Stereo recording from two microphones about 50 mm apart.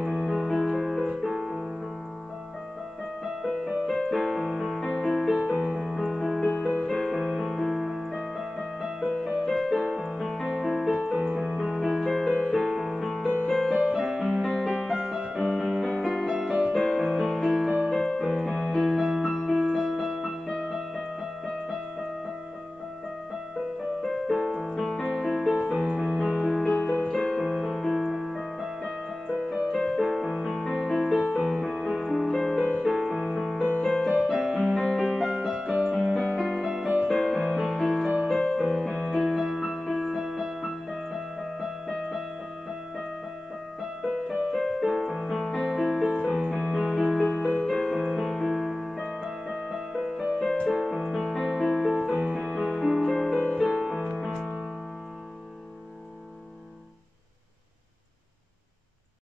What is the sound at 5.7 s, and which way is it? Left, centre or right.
Music, centre.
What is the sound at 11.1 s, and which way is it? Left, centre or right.
Music, centre.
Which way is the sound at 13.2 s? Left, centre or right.
Centre.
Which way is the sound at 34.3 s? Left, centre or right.
Centre.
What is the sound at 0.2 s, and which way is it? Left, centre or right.
Music, centre.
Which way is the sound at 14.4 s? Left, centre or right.
Centre.